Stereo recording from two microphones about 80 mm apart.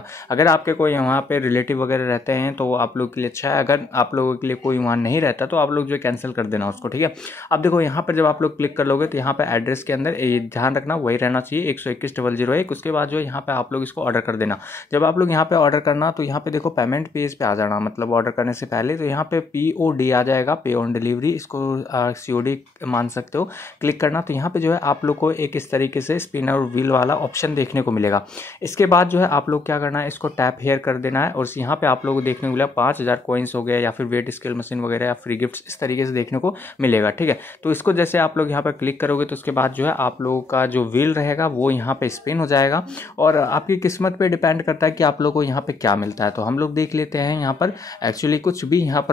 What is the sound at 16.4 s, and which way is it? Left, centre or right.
Speech, left.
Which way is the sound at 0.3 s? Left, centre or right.
Left.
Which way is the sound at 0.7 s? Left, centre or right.
Left.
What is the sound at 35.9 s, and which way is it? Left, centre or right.
Speech, left.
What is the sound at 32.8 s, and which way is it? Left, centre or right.
Speech, left.